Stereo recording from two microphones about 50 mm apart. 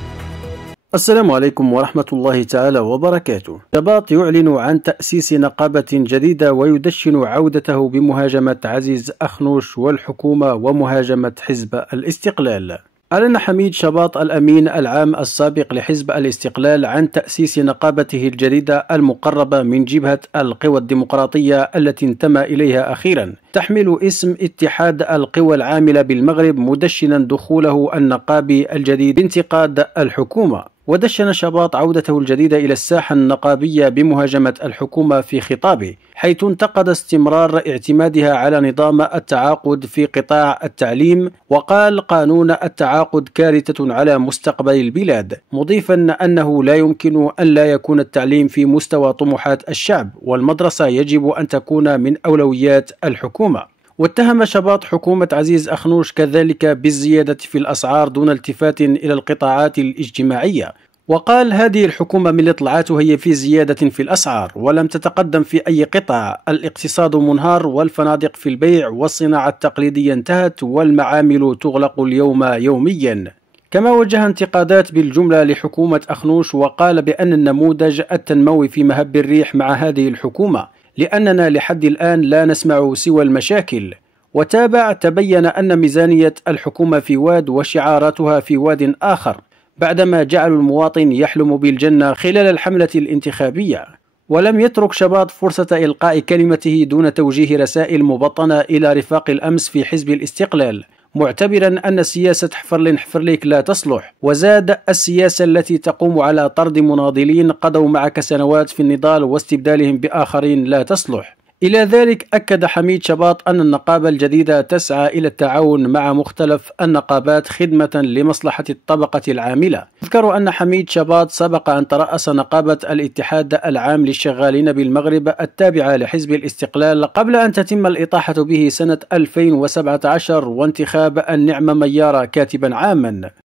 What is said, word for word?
السلام عليكم ورحمة الله تعالى وبركاته. الرباط يعلن عن تأسيس نقابة جديدة ويدشن عودته بمهاجمة عزيز أخنوش والحكومة ومهاجمة حزب الاستقلال. أعلن حميد شباط الأمين العام السابق لحزب الاستقلال عن تأسيس نقابته الجديدة المقربة من جبهة القوى الديمقراطية التي انتمى إليها أخيرا، تحمل اسم اتحاد القوى العاملة بالمغرب، مدشنا دخوله النقابي الجديد بانتقاد الحكومة. ودشن شباط عودته الجديدة إلى الساحة النقابية بمهاجمة الحكومة في خطابه، حيث انتقد استمرار اعتمادها على نظام التعاقد في قطاع التعليم، وقال قانون التعاقد كارثة على مستقبل البلاد، مضيفا أنه لا يمكن أن لا يكون التعليم في مستوى طموحات الشعب، والمدرسة يجب أن تكون من أولويات الحكومة. واتهم شباط حكومة عزيز أخنوش كذلك بالزيادة في الأسعار دون التفات إلى القطاعات الاجتماعية، وقال هذه الحكومة من اطلاعاته هي في زيادة في الأسعار ولم تتقدم في أي قطاع، الاقتصاد منهار والفنادق في البيع والصناعة التقليدية انتهت والمعامل تغلق اليوم يوميا. كما وجه انتقادات بالجملة لحكومة أخنوش، وقال بأن النموذج التنموي في مهب الريح مع هذه الحكومة، لأننا لحد الآن لا نسمع سوى المشاكل. وتابع تبين أن ميزانية الحكومة في واد وشعاراتها في واد آخر، بعدما جعلوا المواطن يحلم بالجنة خلال الحملة الانتخابية. ولم يترك شباط فرصة إلقاء كلمته دون توجيه رسائل مبطنة إلى رفاق الأمس في حزب الاستقلال، معتبرا أن سياسة حفرلين حفرليك لا تصلح، وزاد السياسة التي تقوم على طرد مناضلين قضوا معك سنوات في النضال واستبدالهم بآخرين لا تصلح. إلى ذلك أكد حميد شباط أن النقابة الجديدة تسعى إلى التعاون مع مختلف النقابات خدمة لمصلحة الطبقة العاملة. يذكر أن حميد شباط سبق أن ترأس نقابة الاتحاد العام للشغالين بالمغرب التابعة لحزب الاستقلال قبل أن تتم الإطاحة به سنة ألفين وسبعة عشر وانتخاب النعمة ميارة كاتبا عاما.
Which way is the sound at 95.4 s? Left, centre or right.
Centre.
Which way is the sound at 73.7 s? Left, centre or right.
Right.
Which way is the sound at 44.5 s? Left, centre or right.
Centre.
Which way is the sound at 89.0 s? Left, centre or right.
Right.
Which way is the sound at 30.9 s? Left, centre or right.
Right.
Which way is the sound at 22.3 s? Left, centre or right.
Right.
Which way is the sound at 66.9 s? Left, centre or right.
Centre.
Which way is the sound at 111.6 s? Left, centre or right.
Right.